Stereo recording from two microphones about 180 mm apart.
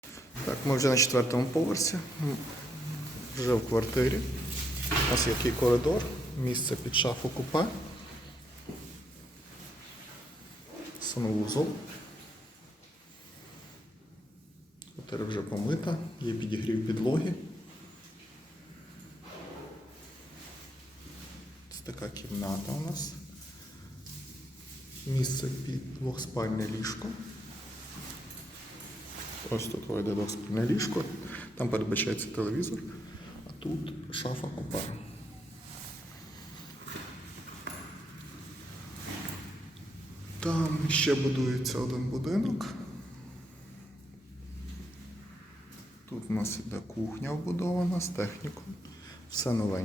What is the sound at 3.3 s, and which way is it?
Speech, 20° left (ahead or behind).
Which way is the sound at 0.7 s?
15° left (ahead or behind).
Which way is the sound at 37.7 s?
80° right.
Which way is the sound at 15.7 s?
25° left (ahead or behind).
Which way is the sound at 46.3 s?
15° left (ahead or behind).